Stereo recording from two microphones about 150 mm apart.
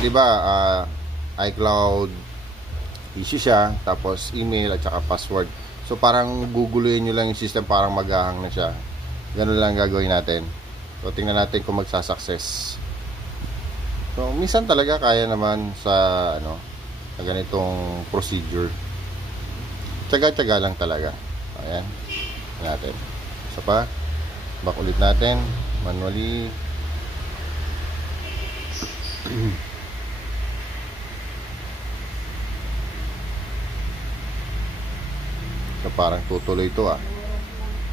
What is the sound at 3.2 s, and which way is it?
Speech, 30° right (ahead or behind).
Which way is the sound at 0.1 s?
30° right (ahead or behind).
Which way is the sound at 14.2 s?
25° right (ahead or behind).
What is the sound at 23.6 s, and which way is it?
A man's voice, 30° right (ahead or behind).